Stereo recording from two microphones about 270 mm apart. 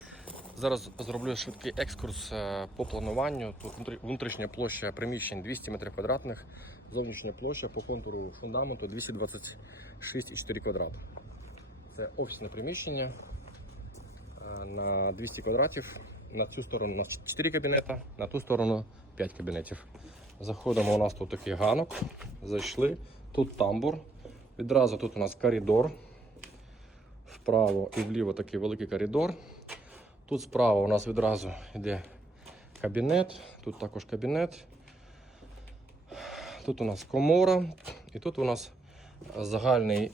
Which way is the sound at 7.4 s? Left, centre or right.
Left.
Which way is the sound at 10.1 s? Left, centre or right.
Centre.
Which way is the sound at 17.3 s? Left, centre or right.
Centre.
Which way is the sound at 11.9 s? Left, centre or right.
Left.